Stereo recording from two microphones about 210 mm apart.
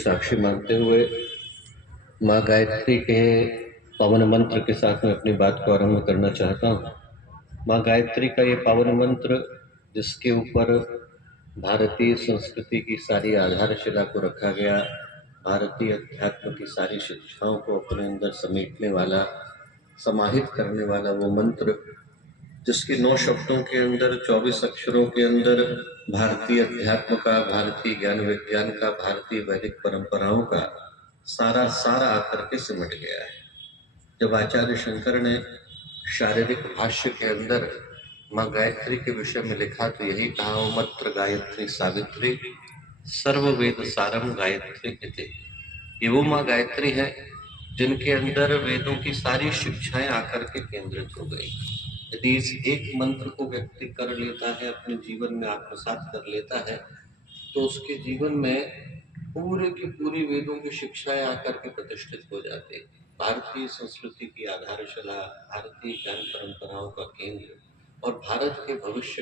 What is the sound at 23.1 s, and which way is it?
A man's voice, 55° left (ahead or behind).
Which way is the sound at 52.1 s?
15° right (ahead or behind).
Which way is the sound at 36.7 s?
25° left (ahead or behind).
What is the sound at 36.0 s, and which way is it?
A man's voice, 50° left (ahead or behind).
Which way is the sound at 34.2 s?
60° left (ahead or behind).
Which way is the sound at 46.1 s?
5° left (ahead or behind).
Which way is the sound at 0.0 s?
50° left (ahead or behind).